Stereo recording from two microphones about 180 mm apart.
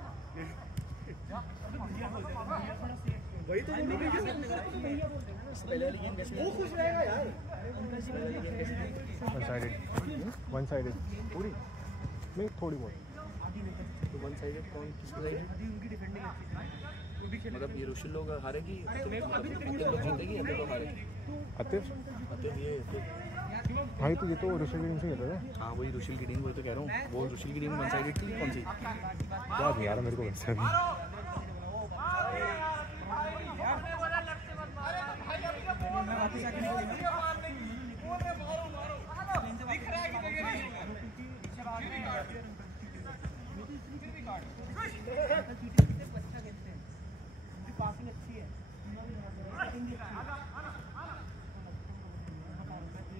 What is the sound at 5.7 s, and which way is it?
Speech, 30° left (ahead or behind).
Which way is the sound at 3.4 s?
60° right (ahead or behind).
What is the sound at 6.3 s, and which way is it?
Speech, 65° right (ahead or behind).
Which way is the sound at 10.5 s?
20° left (ahead or behind).